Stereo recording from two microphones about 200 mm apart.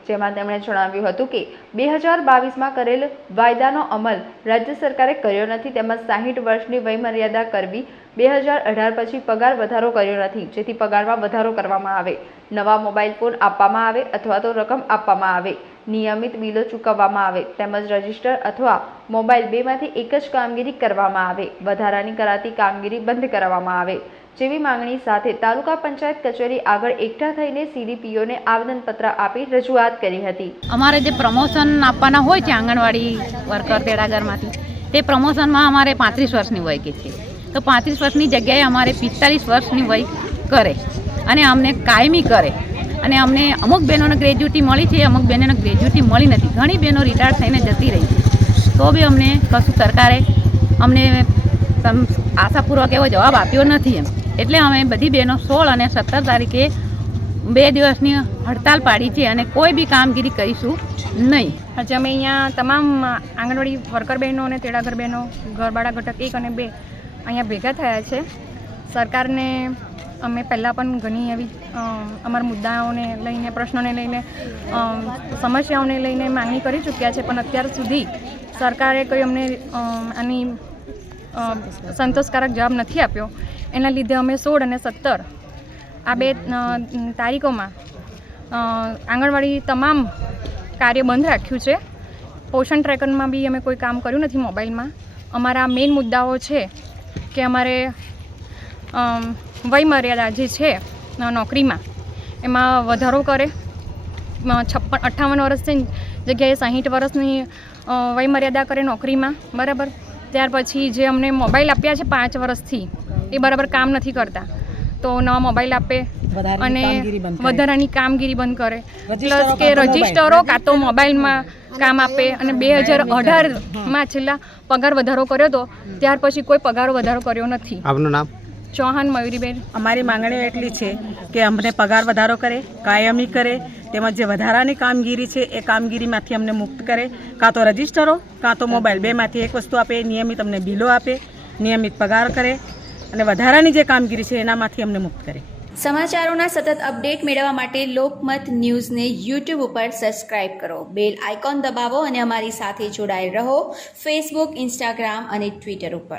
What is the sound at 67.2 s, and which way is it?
Speech, 10° right (ahead or behind).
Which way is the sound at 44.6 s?
5° right (ahead or behind).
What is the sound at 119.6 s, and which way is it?
A woman's voice, 5° right (ahead or behind).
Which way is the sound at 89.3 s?
5° right (ahead or behind).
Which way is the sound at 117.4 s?
5° right (ahead or behind).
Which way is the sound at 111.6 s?
5° right (ahead or behind).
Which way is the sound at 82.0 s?
5° right (ahead or behind).